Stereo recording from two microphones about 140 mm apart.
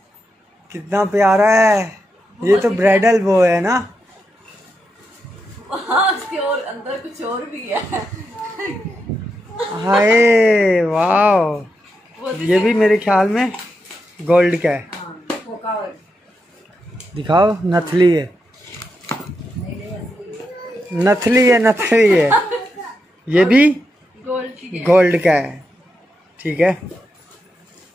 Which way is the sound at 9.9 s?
15° right (ahead or behind).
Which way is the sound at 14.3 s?
10° right (ahead or behind).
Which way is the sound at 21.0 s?
20° right (ahead or behind).